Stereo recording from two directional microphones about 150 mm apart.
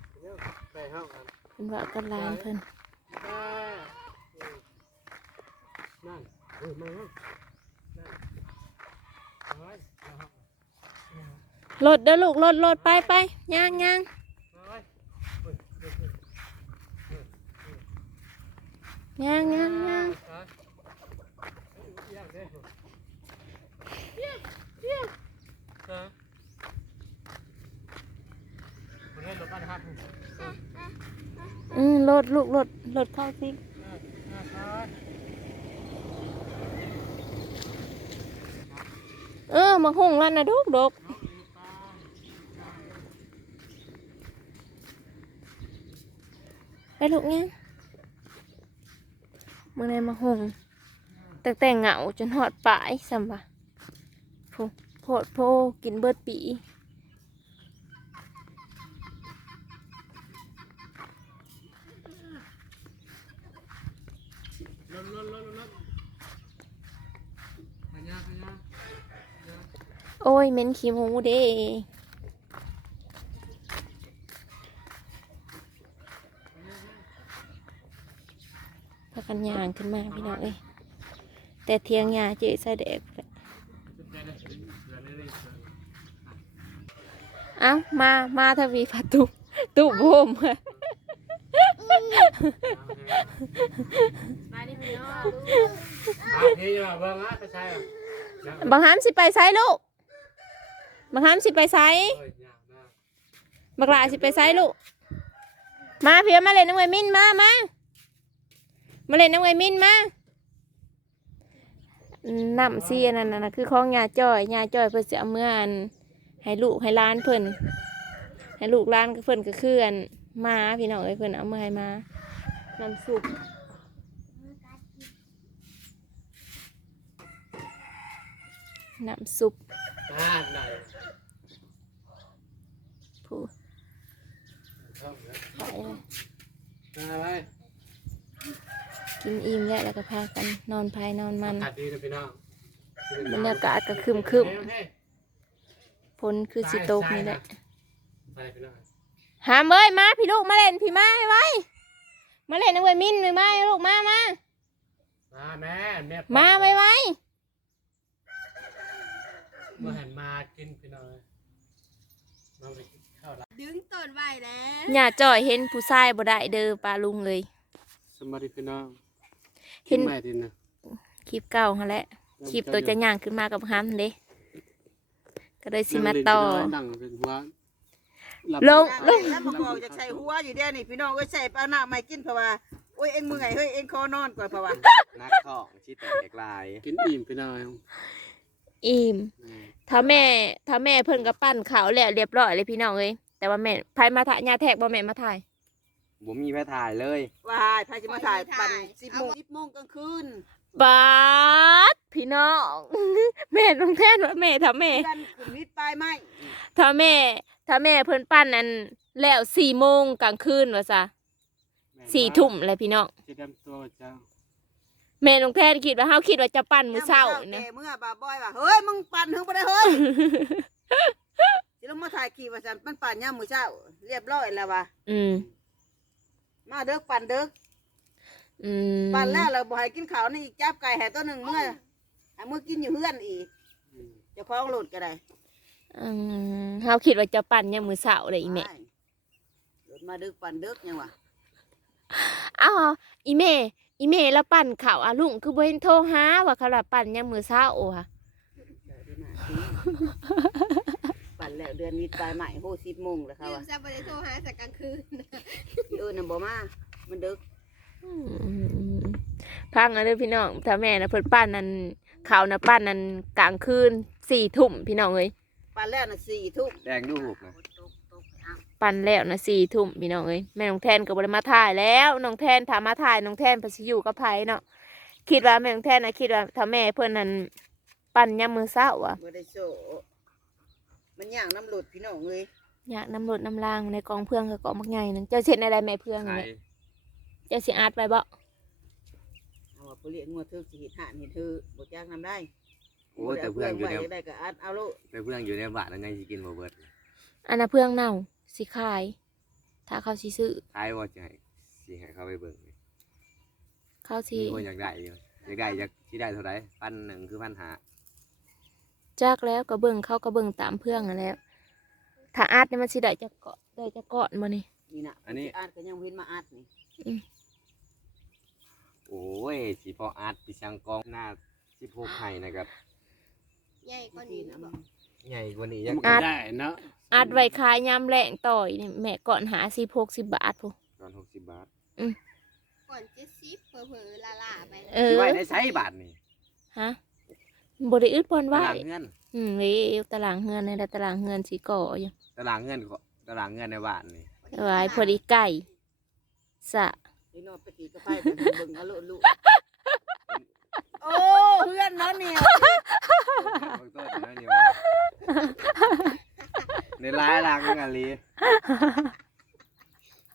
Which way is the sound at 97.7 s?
25° right (ahead or behind).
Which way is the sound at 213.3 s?
10° left (ahead or behind).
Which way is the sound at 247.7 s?
55° right (ahead or behind).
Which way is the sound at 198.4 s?
90° right.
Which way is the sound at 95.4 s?
35° right (ahead or behind).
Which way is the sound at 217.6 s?
15° right (ahead or behind).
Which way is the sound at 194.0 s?
35° right (ahead or behind).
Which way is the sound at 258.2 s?
20° right (ahead or behind).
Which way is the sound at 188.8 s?
40° left (ahead or behind).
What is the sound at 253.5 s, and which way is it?
A woman's voice, 90° right.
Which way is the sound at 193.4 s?
15° right (ahead or behind).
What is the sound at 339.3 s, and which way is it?
Speech, 40° right (ahead or behind).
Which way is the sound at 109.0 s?
45° right (ahead or behind).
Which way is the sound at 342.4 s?
20° right (ahead or behind).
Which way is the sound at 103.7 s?
45° right (ahead or behind).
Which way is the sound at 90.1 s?
40° right (ahead or behind).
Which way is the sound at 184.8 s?
10° left (ahead or behind).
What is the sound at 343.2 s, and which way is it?
Speech, 15° right (ahead or behind).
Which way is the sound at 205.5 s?
15° right (ahead or behind).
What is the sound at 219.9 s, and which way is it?
Speech, 50° right (ahead or behind).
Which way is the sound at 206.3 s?
35° right (ahead or behind).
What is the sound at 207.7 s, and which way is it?
Speech, 20° right (ahead or behind).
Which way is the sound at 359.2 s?
90° right.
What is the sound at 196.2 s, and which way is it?
Speech, 5° right (ahead or behind).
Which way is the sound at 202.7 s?
25° right (ahead or behind).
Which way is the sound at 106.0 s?
10° right (ahead or behind).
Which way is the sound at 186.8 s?
25° left (ahead or behind).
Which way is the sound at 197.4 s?
15° right (ahead or behind).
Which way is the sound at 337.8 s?
35° right (ahead or behind).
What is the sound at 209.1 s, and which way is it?
Speech, 25° right (ahead or behind).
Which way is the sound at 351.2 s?
15° right (ahead or behind).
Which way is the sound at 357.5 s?
15° right (ahead or behind).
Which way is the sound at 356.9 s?
15° left (ahead or behind).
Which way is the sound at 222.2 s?
15° right (ahead or behind).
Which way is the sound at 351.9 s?
20° right (ahead or behind).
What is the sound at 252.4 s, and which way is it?
A woman's voice, 5° right (ahead or behind).